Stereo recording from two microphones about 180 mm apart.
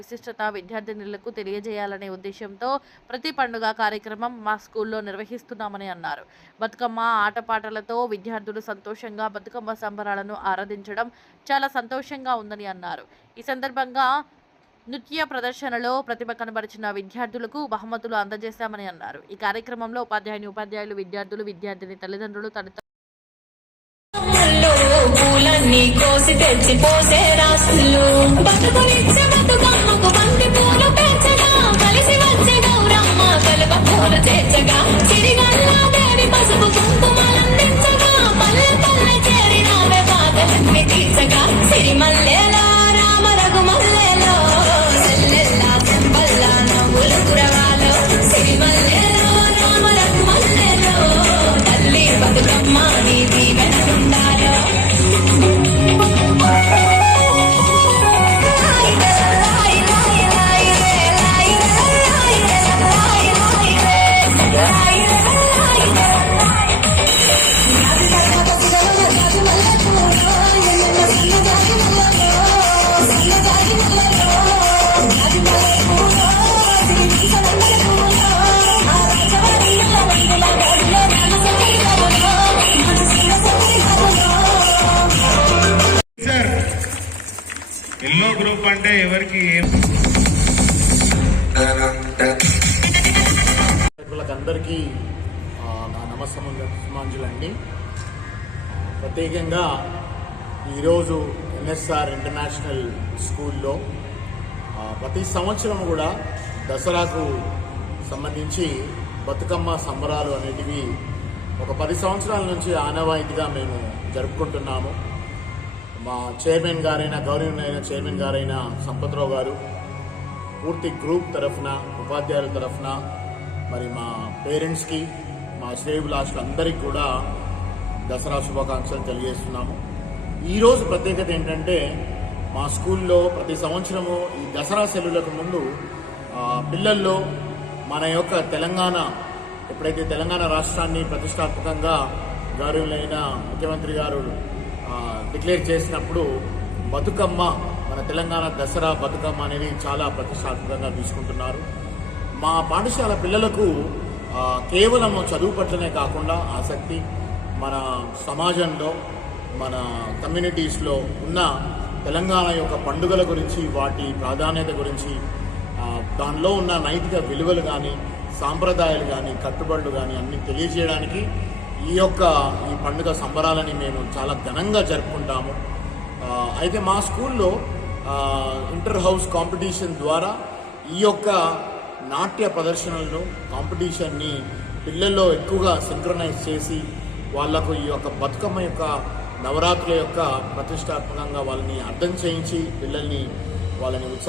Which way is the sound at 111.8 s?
5° right (ahead or behind).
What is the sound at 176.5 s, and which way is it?
A man's voice, 5° right (ahead or behind).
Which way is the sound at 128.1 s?
5° right (ahead or behind).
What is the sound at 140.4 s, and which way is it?
A man's voice, 10° right (ahead or behind).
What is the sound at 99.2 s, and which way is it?
Speech, 10° right (ahead or behind).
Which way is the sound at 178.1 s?
Centre (ahead or behind).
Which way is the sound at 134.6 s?
10° right (ahead or behind).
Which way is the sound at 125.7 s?
5° right (ahead or behind).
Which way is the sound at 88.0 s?
85° right.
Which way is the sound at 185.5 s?
10° right (ahead or behind).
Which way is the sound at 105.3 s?
5° right (ahead or behind).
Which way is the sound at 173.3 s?
5° right (ahead or behind).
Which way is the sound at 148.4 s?
5° right (ahead or behind).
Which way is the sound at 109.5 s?
10° right (ahead or behind).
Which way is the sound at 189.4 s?
5° right (ahead or behind).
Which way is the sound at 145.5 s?
10° right (ahead or behind).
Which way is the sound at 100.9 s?
10° right (ahead or behind).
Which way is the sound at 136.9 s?
10° right (ahead or behind).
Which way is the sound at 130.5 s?
10° right (ahead or behind).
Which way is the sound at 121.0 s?
5° right (ahead or behind).